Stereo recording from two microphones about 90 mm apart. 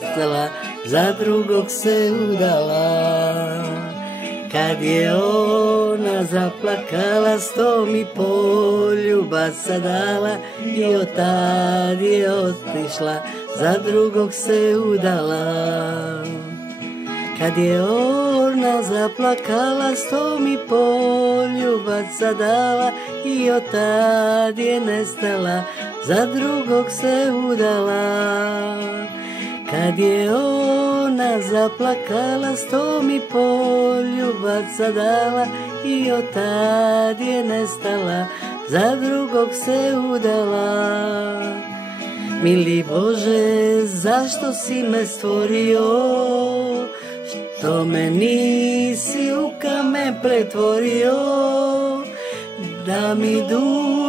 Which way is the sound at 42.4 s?
10° right (ahead or behind).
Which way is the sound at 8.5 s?
Centre (ahead or behind).